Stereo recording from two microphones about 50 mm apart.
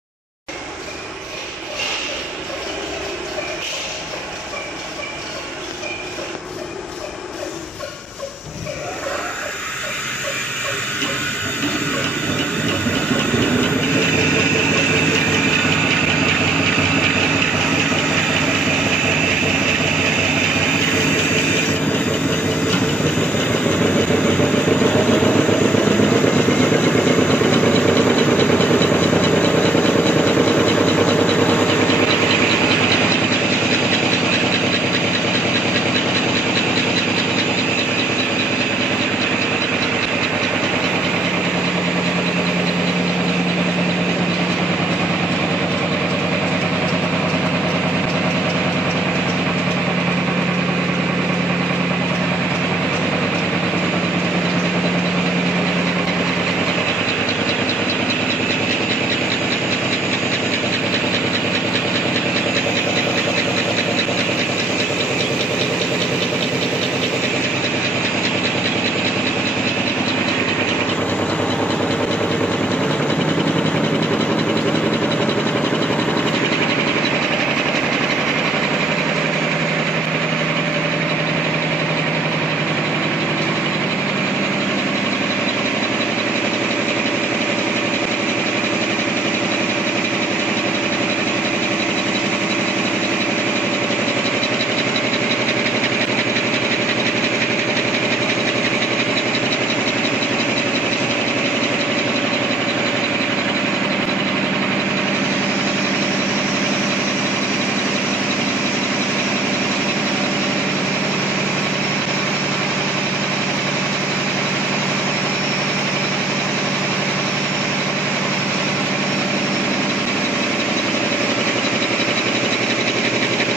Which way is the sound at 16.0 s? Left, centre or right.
Centre.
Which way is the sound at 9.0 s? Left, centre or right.
Centre.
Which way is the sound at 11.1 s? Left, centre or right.
Left.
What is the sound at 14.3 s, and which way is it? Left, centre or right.
Vehicle, left.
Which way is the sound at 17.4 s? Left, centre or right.
Centre.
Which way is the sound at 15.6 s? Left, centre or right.
Centre.